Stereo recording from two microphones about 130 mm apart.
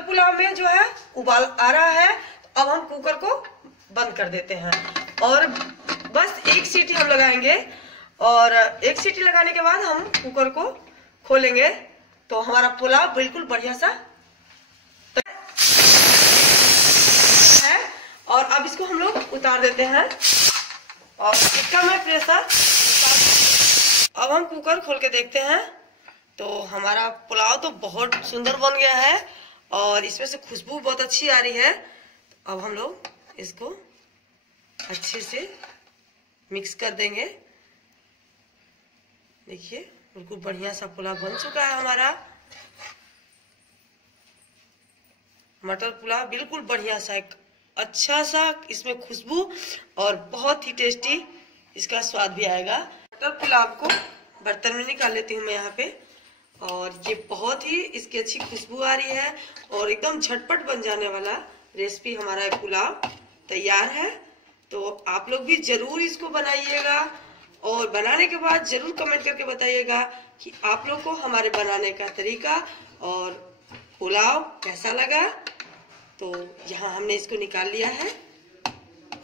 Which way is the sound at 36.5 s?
90° right.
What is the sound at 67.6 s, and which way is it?
Speech, 90° right.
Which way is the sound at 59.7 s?
90° right.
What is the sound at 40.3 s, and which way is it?
Speech, 90° right.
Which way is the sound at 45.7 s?
90° right.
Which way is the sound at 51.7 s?
80° right.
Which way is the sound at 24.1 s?
80° right.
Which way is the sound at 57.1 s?
90° right.